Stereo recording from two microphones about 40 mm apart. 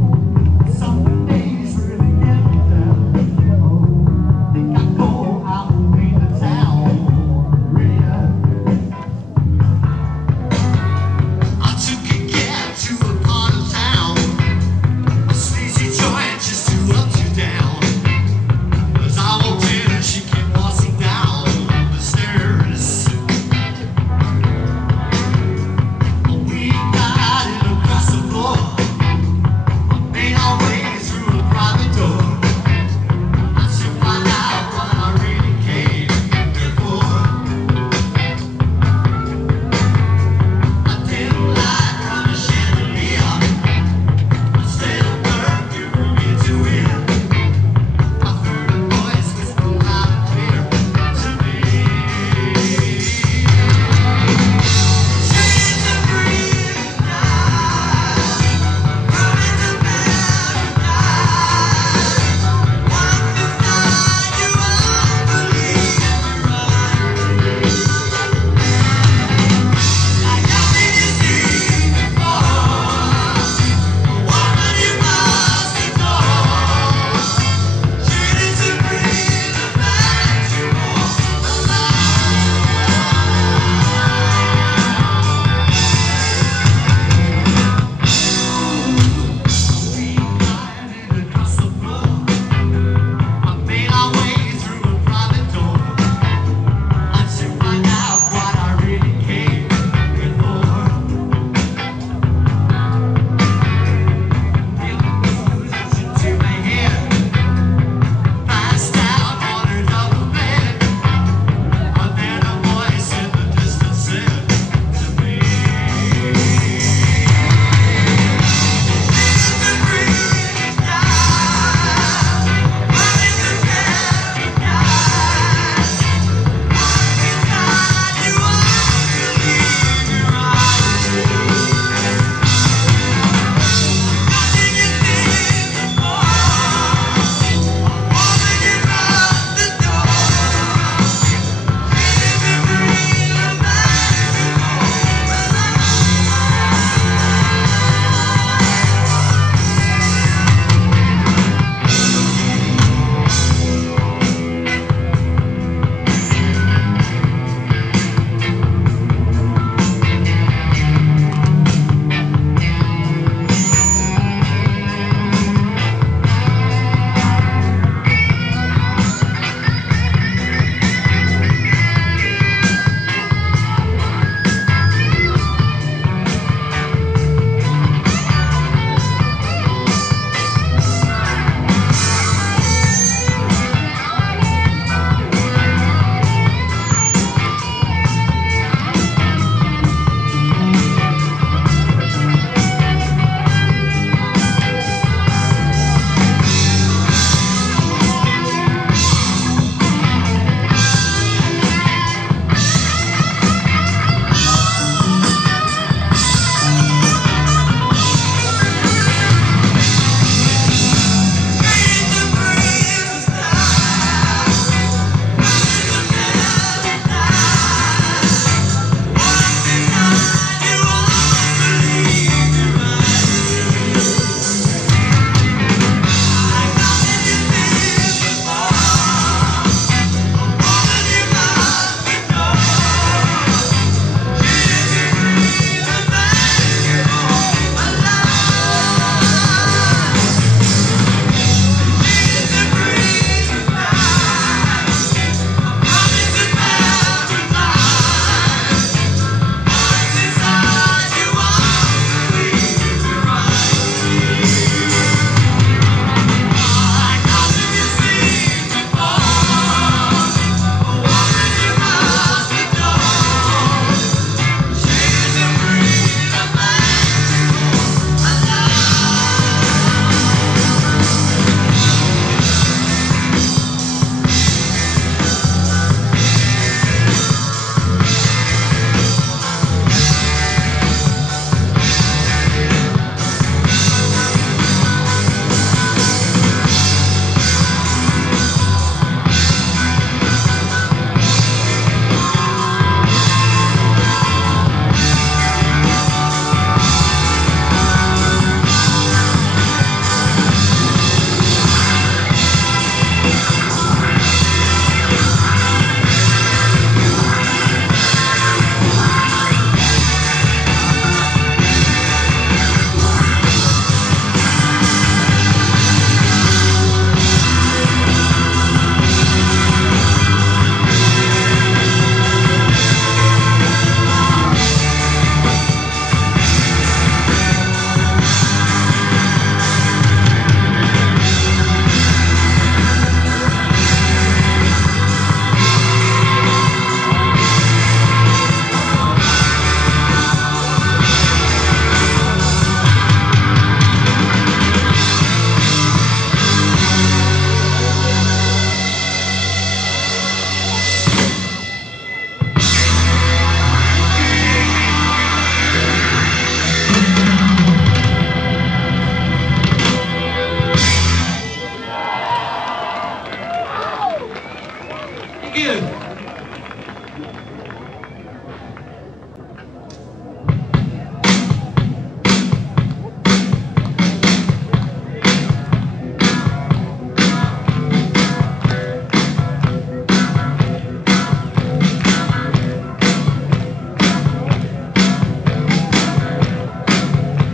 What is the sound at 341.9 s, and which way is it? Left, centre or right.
Music, left.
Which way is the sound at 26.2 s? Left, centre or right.
Left.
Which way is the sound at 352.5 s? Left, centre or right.
Left.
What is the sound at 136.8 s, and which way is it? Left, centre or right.
Music, left.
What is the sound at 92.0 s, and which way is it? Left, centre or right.
Music, left.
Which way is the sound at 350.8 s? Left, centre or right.
Left.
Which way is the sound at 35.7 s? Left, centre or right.
Left.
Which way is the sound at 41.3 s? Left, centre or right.
Left.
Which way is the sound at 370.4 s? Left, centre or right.
Left.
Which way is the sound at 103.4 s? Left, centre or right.
Left.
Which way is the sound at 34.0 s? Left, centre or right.
Left.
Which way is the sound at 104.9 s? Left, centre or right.
Left.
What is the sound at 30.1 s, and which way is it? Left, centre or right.
Music, left.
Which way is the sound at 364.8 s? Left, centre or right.
Left.